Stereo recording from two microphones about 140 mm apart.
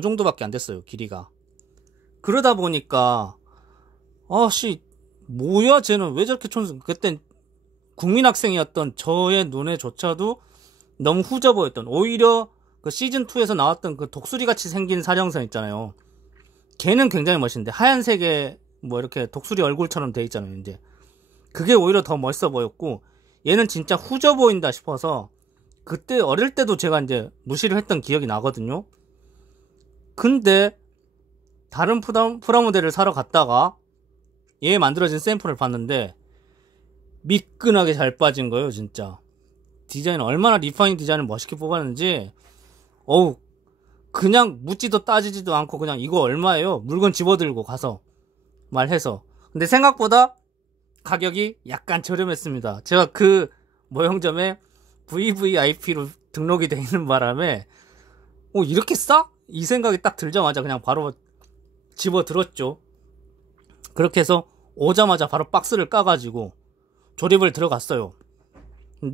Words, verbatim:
그 정도밖에 안 됐어요, 길이가. 그러다 보니까 아씨 뭐야 쟤는 왜 저렇게 촌스. 그땐 국민학생이었던 저의 눈에조차도 너무 후져 보였던, 오히려 그 시즌이에서 나왔던 그 독수리같이 생긴 사령선 있잖아요. 걔는 굉장히 멋있는데, 하얀색에 뭐 이렇게 독수리 얼굴처럼 돼 있잖아요. 이제 그게 오히려 더 멋있어 보였고, 얘는 진짜 후져 보인다 싶어서 그때 어릴 때도 제가 이제 무시를 했던 기억이 나거든요. 근데 다른 프라모델을 사러 갔다가 얘 만들어진 샘플을 봤는데 미끈하게 잘 빠진 거예요. 진짜 디자인, 얼마나 리파인 디자인을 멋있게 뽑았는지, 어우 그냥 묻지도 따지지도 않고 그냥 이거 얼마예요? 물건 집어들고 가서 말해서. 근데 생각보다 가격이 약간 저렴했습니다. 제가 그 모형점에 브이브이아이피로 등록이 돼 있는 바람에 어 이렇게 싸? 이 생각이 딱 들자마자 그냥 바로 집어들었죠. 그렇게 해서 오자마자 바로 박스를 까가지고 조립을 들어갔어요.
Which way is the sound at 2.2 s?
20° right (ahead or behind).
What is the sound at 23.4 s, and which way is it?
Speech, 25° right (ahead or behind).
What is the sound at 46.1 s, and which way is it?
Speech, 25° right (ahead or behind).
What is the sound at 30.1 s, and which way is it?
Speech, 20° right (ahead or behind).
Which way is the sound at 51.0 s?
40° right (ahead or behind).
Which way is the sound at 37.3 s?
35° right (ahead or behind).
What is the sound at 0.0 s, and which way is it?
Speech, 40° right (ahead or behind).